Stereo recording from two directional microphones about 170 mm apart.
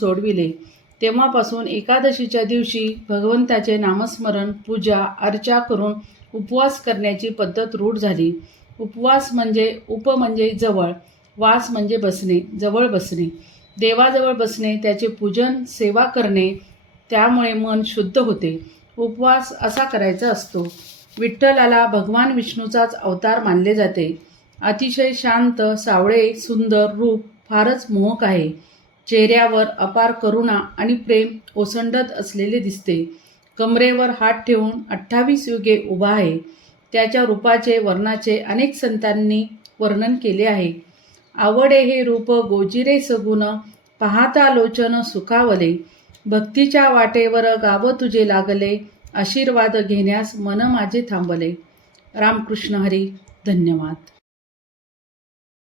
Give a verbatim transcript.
सोडविले. तेव्हापासून एकादशीच्या दिवशी भगवंताचे नामस्मरण, पूजा अर्चा करून उपवास करण्याची पद्धत रूढ झाली. उपवास म्हणजे उप म्हणजे जवळ, वास म्हणजे बसणे, जवळ बसणे, देवाजवळ बसणे, त्याचे पूजन सेवा करणे, त्यामुळे मन शुद्ध होते. उपवास असा करायचा असतो. विठ्ठलाला भगवान विष्णूचाच अवतार मानले जाते. अतिशय शांत, सावळे, सुंदर रूप फारच मोहक आहे. चेहऱ्यावर अपार करुणा आणि प्रेम ओसंडत असलेले दिसते. कमरेवर हात ठेवून अठ्ठावीस युगे उभा आहे. त्याच्या रूपाचे वर्णाचे अनेक संतांनी वर्णन केले आहे. आवडे हे रूप गोजिरे सगुण, पाहता लोचन सुखावले. भक्तीच्या वाटेवर गाव तुझे लागले, आशीर्वाद घेण्यास मन माझे थांबले. रामकृष्ण हरी. धन्यवाद.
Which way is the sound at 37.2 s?
50° right (ahead or behind).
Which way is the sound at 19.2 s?
45° right (ahead or behind).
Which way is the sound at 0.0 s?
45° right (ahead or behind).